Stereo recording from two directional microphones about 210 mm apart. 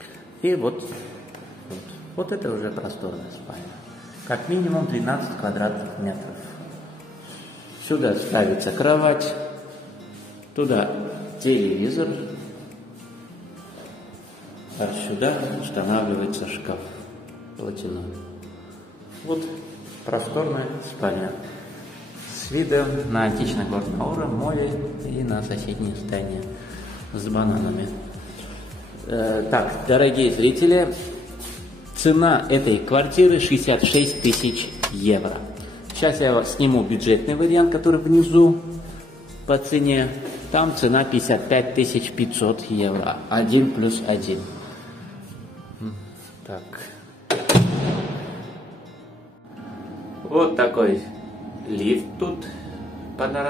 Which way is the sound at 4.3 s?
10° left (ahead or behind).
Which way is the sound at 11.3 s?
20° left (ahead or behind).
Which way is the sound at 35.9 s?
20° left (ahead or behind).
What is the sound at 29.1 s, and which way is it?
A man's voice, 15° left (ahead or behind).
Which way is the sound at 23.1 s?
Centre (ahead or behind).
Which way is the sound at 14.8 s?
35° left (ahead or behind).